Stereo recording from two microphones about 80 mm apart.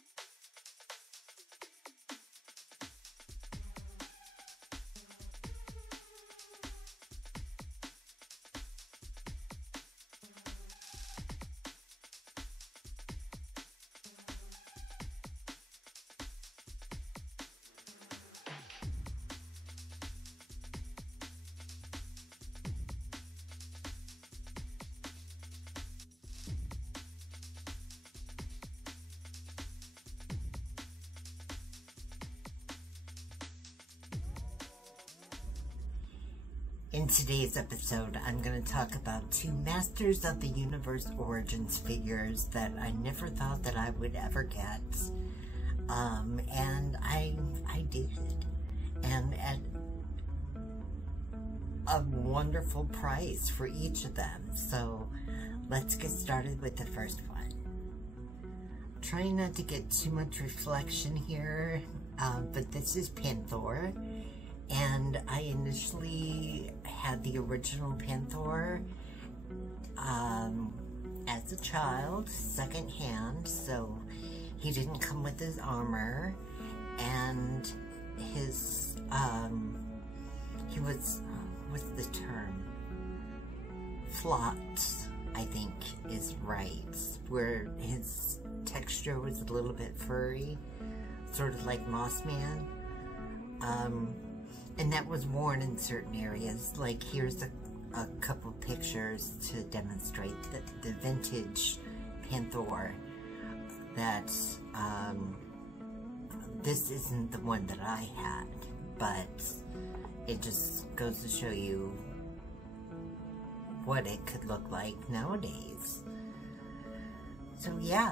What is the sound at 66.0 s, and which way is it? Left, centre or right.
Music, left.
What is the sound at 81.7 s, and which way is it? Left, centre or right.
Speech, centre.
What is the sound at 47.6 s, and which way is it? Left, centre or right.
Music, centre.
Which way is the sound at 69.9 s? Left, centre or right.
Centre.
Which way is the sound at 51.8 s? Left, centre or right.
Centre.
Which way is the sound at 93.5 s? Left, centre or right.
Centre.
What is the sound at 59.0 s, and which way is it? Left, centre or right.
Speech, centre.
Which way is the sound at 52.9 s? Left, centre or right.
Centre.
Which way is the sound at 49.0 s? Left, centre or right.
Centre.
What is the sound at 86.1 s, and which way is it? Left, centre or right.
Speech, centre.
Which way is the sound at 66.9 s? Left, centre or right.
Centre.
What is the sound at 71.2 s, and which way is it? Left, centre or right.
A woman's voice, centre.